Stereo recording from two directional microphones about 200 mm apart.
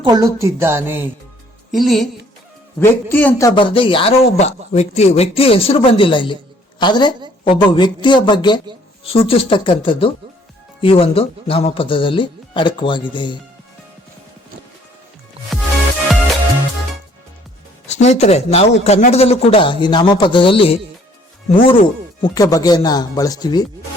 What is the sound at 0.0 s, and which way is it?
A woman's voice, 20° right (ahead or behind).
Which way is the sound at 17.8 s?
35° left (ahead or behind).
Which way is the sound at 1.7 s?
Centre (ahead or behind).